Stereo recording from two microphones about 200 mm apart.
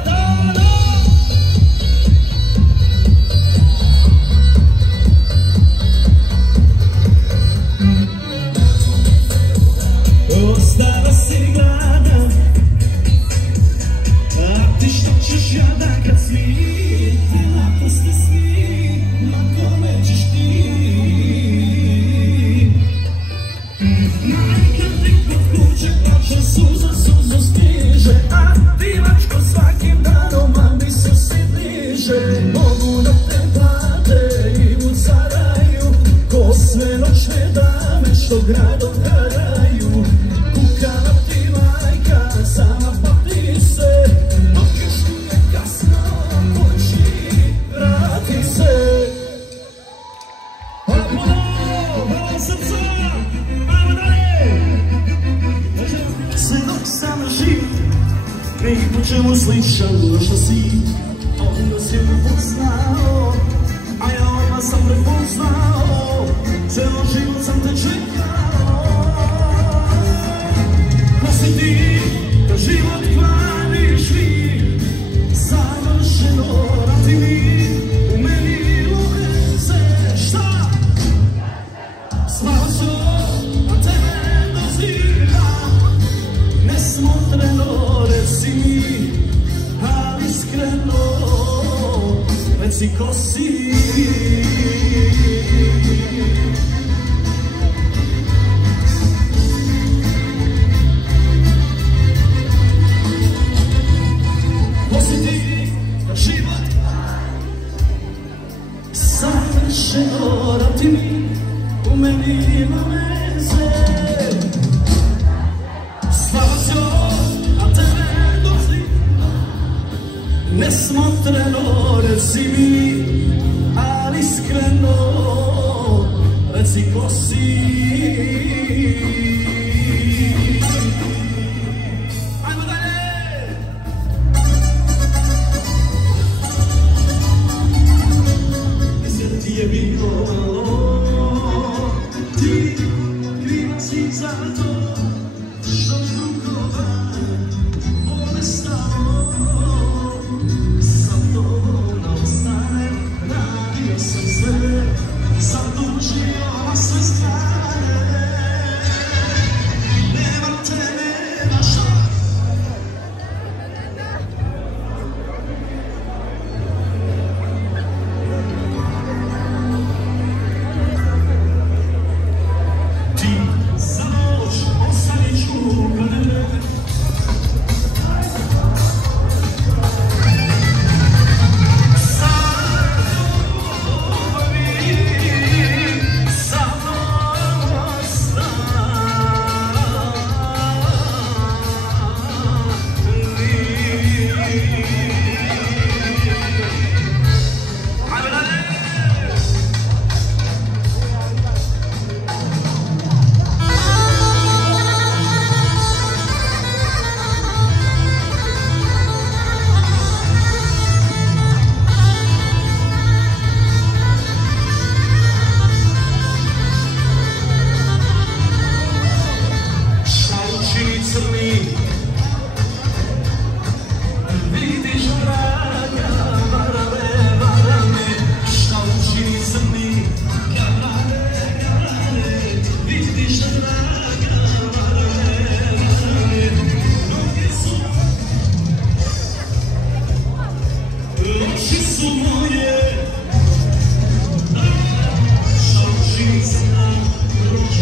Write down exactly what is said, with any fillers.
Почему слышал, что си, он нас его познал, а я он нас сам припознал, целый живот сам те чекал. Посети, то живот хвалишь ли, savršeno radi mi, u meni lojece, šta? Svašo, a tebe doziram, nesmotreno reci mi, ali iskreno, reci ko si. Savršeno radi mi, u meni ima veze. Spasio, a tebe dozi, nesmotreno reci mi, ali iskreno, reci ko si. Ajmo dalje! Ti je bilo malo, ti kriva si za to što drugova vole stalo. Sa tobom da ostanem, radio sam sve, zadužio na sve strane. Nema te, nema šta.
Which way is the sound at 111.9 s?
20° right (ahead or behind).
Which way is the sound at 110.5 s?
20° right (ahead or behind).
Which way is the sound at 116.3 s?
20° right (ahead or behind).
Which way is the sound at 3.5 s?
25° right (ahead or behind).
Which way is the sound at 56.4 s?
20° right (ahead or behind).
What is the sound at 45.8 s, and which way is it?
Music, 20° right (ahead or behind).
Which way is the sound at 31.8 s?
20° right (ahead or behind).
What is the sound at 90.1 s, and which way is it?
Music, 15° right (ahead or behind).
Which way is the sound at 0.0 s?
30° right (ahead or behind).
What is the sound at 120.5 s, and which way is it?
Music, 20° right (ahead or behind).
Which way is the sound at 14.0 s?
45° right (ahead or behind).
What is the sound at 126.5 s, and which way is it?
Music, 20° right (ahead or behind).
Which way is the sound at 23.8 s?
45° right (ahead or behind).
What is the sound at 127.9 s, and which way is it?
Music, 20° right (ahead or behind).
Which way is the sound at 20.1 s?
30° right (ahead or behind).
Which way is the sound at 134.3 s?
20° right (ahead or behind).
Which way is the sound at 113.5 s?
20° right (ahead or behind).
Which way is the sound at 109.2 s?
20° right (ahead or behind).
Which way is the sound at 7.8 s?
20° right (ahead or behind).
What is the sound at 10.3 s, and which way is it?
Music, 30° right (ahead or behind).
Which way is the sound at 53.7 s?
45° right (ahead or behind).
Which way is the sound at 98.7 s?
15° right (ahead or behind).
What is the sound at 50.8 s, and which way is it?
Music, 20° right (ahead or behind).